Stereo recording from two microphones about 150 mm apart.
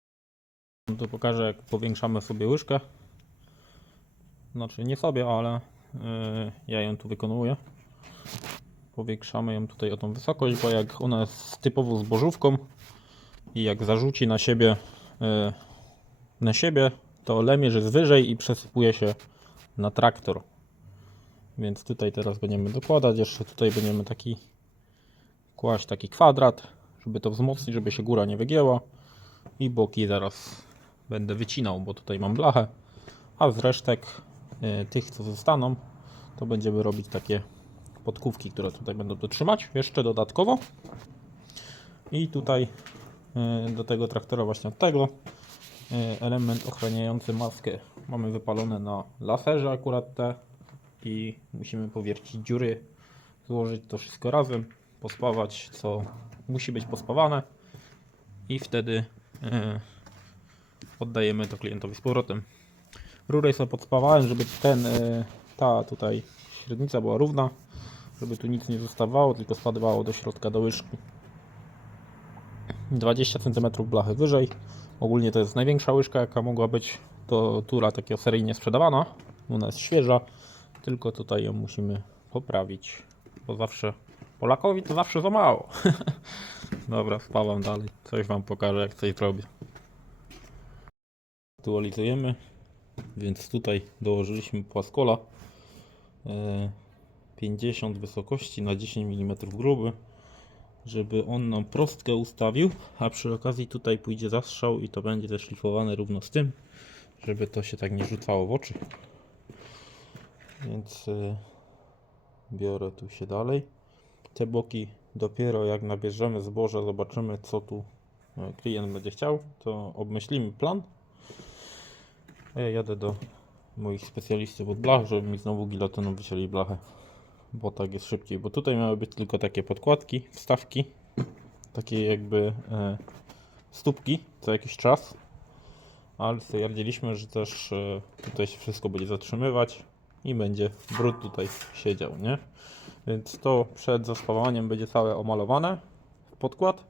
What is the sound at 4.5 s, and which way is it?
Speech, 10° left (ahead or behind).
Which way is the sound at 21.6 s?
15° left (ahead or behind).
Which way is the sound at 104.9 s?
50° left (ahead or behind).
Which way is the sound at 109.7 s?
70° left (ahead or behind).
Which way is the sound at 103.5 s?
55° left (ahead or behind).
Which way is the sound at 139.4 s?
25° left (ahead or behind).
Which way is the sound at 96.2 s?
55° left (ahead or behind).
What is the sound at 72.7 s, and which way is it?
Speech, 5° left (ahead or behind).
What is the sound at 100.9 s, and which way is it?
Speech, 50° left (ahead or behind).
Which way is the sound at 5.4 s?
Centre (ahead or behind).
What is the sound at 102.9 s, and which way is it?
Speech, 60° left (ahead or behind).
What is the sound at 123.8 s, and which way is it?
Speech, 50° left (ahead or behind).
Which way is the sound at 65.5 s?
20° left (ahead or behind).